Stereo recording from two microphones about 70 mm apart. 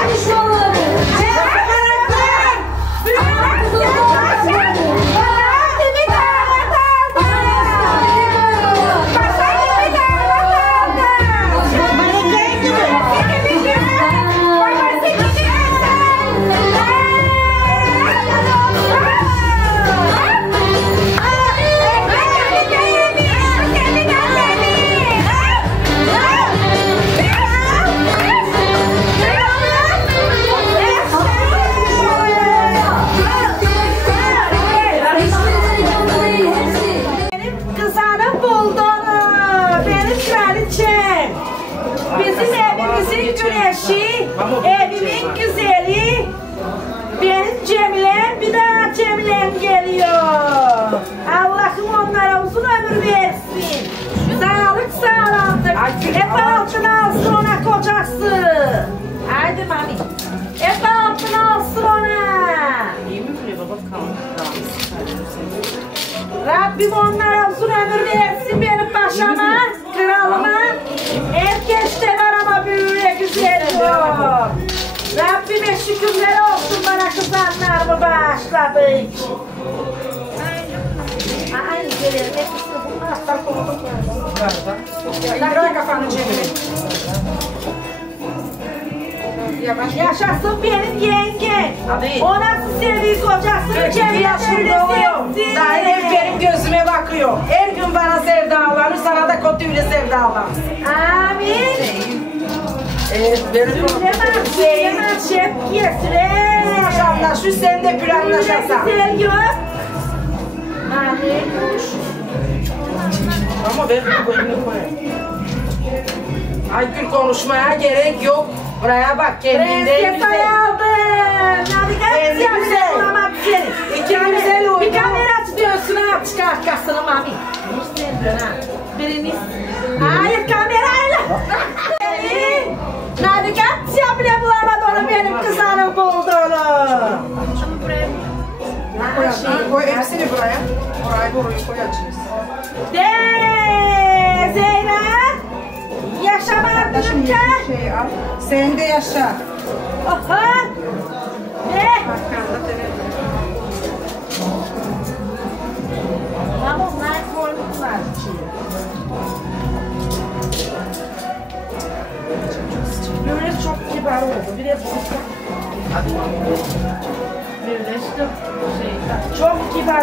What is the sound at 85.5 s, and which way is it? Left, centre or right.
A woman's voice, centre.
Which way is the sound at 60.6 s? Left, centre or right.
Centre.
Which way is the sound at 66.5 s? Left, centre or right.
Centre.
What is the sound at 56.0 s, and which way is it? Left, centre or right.
Music, centre.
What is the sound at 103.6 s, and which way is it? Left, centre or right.
Speech, centre.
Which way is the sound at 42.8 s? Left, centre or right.
Centre.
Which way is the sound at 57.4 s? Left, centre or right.
Centre.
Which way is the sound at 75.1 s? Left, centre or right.
Centre.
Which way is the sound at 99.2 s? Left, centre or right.
Centre.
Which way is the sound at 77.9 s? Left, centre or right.
Centre.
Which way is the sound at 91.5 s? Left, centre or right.
Centre.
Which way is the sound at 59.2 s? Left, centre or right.
Centre.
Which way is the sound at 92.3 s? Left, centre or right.
Centre.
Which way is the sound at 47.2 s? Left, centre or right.
Centre.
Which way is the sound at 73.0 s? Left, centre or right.
Centre.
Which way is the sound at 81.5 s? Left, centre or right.
Centre.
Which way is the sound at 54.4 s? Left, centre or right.
Centre.